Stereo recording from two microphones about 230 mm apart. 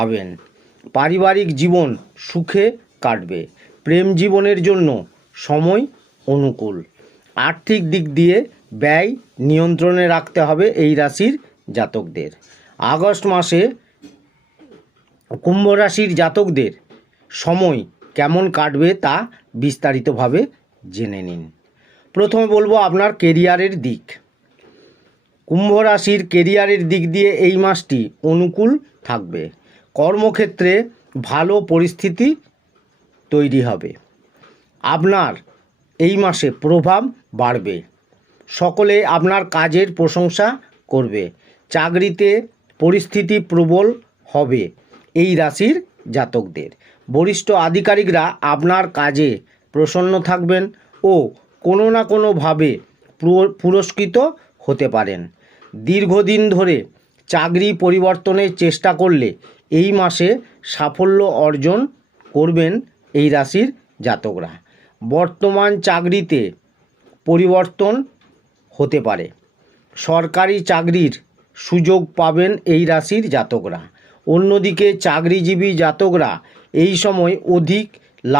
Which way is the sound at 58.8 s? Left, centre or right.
Right.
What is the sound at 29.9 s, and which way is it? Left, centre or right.
Speech, centre.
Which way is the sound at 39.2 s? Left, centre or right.
Centre.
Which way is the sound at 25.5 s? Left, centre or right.
Centre.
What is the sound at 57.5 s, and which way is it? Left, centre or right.
Speech, right.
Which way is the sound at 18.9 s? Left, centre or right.
Centre.